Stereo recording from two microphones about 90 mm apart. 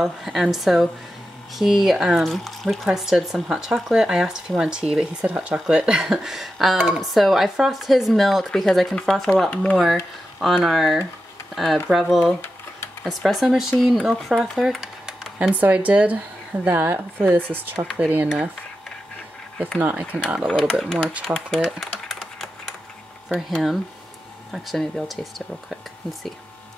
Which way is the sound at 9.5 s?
15° left (ahead or behind).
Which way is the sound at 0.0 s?
Centre (ahead or behind).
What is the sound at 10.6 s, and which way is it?
Speech, 5° right (ahead or behind).